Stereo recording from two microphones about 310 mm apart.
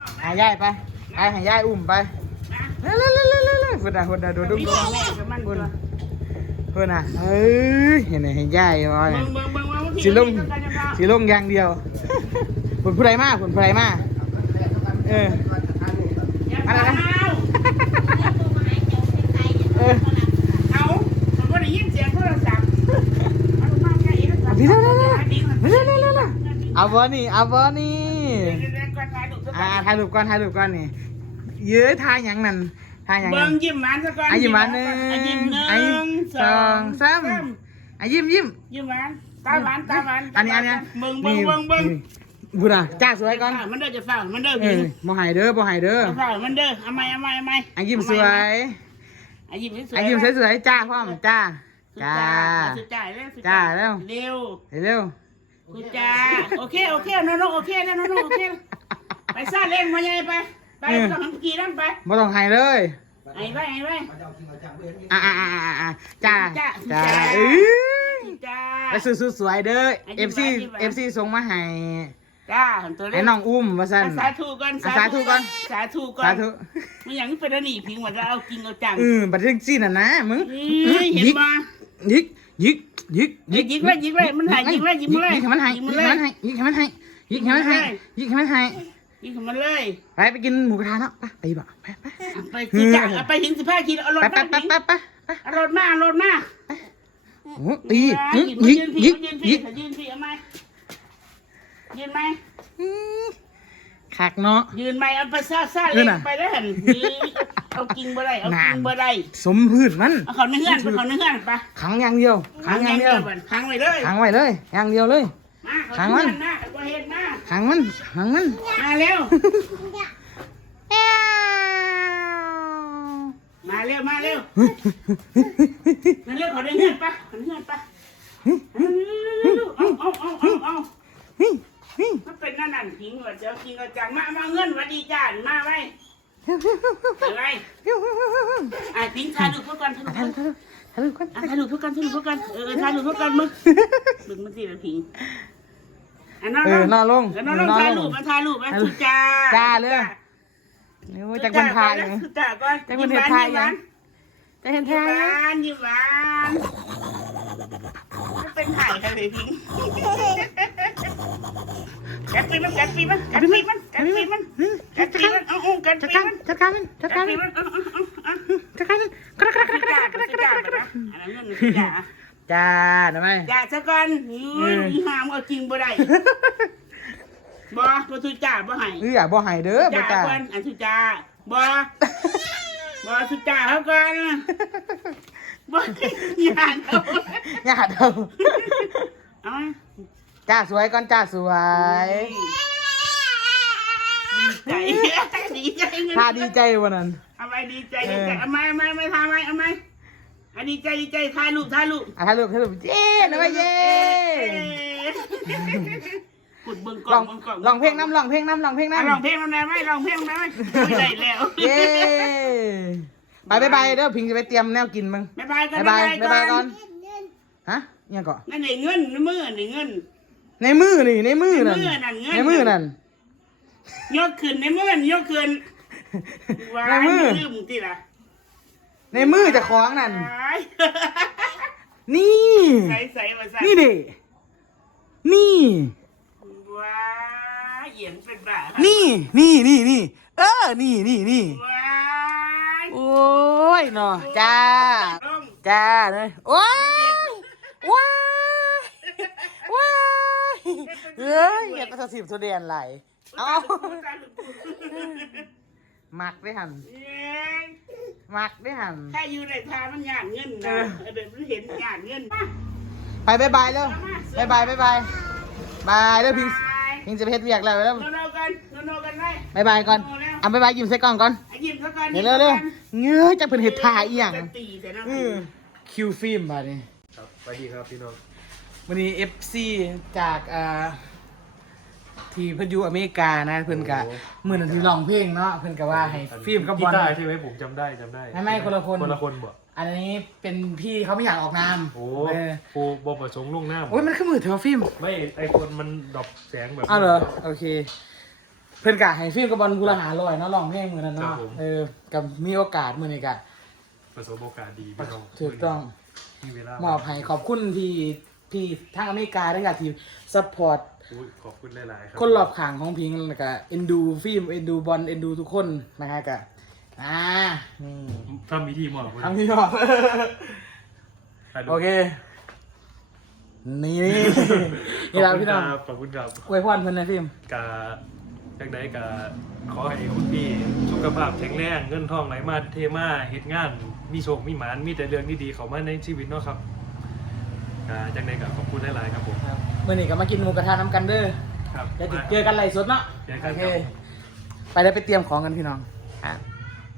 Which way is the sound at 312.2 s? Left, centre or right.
Centre.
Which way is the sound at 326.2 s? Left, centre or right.
Centre.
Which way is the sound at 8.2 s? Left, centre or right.
Right.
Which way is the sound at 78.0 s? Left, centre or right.
Right.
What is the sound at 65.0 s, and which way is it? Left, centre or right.
Speech, centre.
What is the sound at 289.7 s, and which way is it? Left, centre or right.
Speech, centre.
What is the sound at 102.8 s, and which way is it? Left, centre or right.
Speech, centre.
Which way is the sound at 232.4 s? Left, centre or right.
Centre.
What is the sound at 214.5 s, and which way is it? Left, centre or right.
A woman's voice, centre.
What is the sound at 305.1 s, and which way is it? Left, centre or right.
Speech, centre.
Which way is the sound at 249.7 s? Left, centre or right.
Centre.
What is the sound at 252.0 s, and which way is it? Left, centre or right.
A woman's voice, centre.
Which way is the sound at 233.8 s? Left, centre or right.
Right.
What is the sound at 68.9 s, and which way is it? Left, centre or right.
Speech, centre.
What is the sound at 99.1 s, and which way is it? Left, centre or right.
Speech, centre.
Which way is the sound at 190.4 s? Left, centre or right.
Centre.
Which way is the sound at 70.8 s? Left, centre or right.
Centre.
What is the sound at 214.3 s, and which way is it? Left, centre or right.
A man's voice, centre.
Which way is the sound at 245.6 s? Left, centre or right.
Centre.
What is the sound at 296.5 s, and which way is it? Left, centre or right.
Speech, centre.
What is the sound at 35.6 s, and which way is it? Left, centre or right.
A woman's voice, right.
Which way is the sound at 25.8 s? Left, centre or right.
Centre.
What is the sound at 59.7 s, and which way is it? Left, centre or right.
Speech, centre.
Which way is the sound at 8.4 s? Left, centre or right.
Centre.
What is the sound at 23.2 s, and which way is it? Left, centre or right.
Vehicle, right.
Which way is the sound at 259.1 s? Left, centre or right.
Right.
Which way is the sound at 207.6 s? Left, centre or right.
Centre.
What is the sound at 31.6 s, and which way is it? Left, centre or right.
Speech, right.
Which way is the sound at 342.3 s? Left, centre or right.
Centre.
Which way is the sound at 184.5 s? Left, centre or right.
Centre.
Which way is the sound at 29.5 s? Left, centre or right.
Centre.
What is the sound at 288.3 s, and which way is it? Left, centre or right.
Speech, centre.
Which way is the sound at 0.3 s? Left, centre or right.
Centre.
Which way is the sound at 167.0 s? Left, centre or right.
Centre.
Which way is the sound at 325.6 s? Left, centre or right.
Centre.